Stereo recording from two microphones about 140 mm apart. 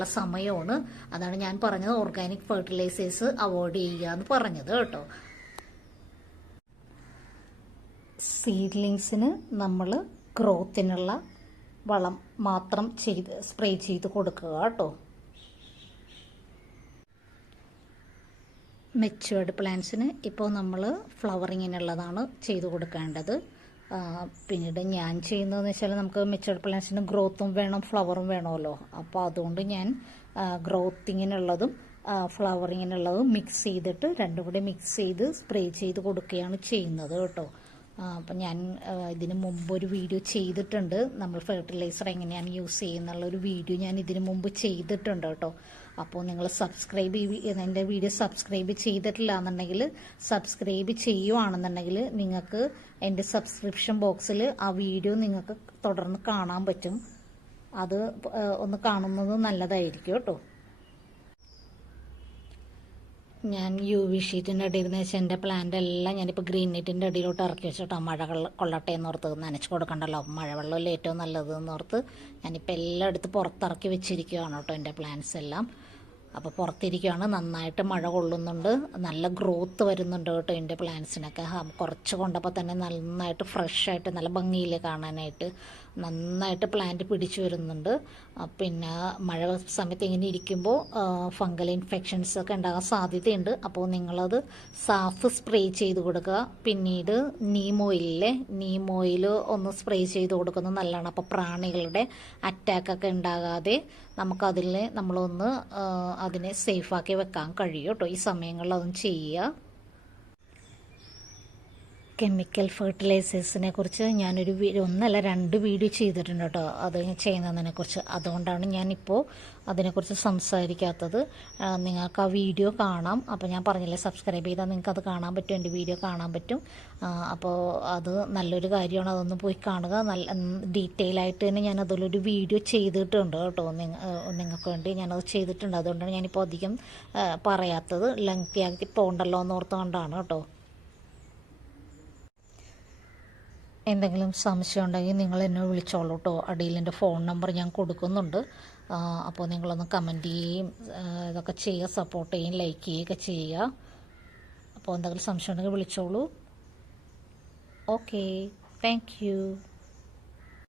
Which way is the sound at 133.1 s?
Centre (ahead or behind).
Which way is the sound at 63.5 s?
5° left (ahead or behind).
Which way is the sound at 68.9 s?
5° left (ahead or behind).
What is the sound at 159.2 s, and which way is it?
A woman's voice, 5° left (ahead or behind).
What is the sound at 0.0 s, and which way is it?
A woman's voice, 10° left (ahead or behind).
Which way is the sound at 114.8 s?
5° right (ahead or behind).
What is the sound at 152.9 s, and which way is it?
A woman's voice, 5° right (ahead or behind).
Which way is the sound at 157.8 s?
5° right (ahead or behind).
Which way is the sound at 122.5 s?
5° left (ahead or behind).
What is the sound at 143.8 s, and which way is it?
A woman's voice, 5° right (ahead or behind).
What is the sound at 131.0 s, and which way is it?
A woman's voice, 5° right (ahead or behind).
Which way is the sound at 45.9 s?
10° left (ahead or behind).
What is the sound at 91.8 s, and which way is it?
A woman's voice, 5° left (ahead or behind).